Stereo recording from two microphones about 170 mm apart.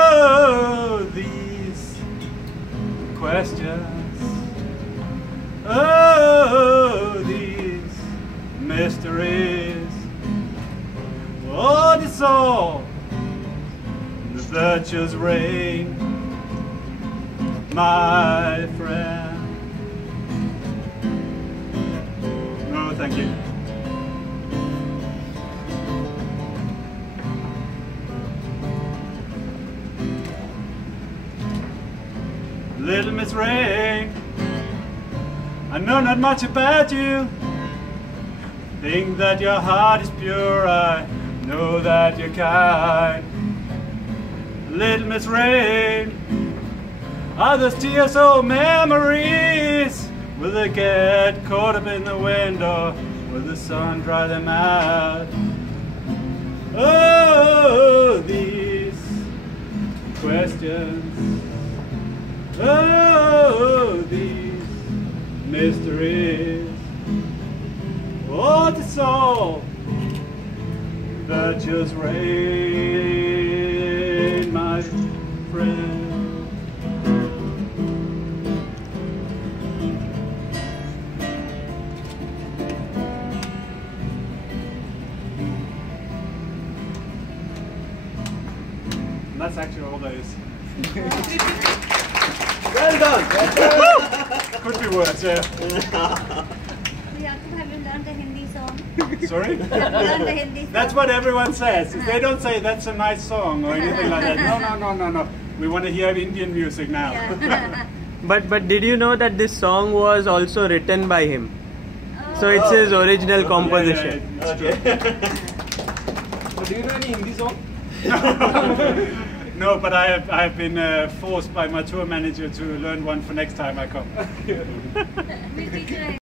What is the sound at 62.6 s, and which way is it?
Speech, 65° left (ahead or behind).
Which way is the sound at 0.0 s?
Centre (ahead or behind).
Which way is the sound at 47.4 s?
Centre (ahead or behind).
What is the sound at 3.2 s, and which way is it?
Music, centre (ahead or behind).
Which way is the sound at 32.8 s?
Centre (ahead or behind).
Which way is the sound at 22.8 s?
Centre (ahead or behind).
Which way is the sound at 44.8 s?
Centre (ahead or behind).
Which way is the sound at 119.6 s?
Centre (ahead or behind).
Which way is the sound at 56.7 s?
45° left (ahead or behind).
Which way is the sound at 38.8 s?
Centre (ahead or behind).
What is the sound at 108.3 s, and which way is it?
Speech, 15° right (ahead or behind).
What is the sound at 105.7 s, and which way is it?
A man's voice, 5° right (ahead or behind).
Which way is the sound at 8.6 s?
Centre (ahead or behind).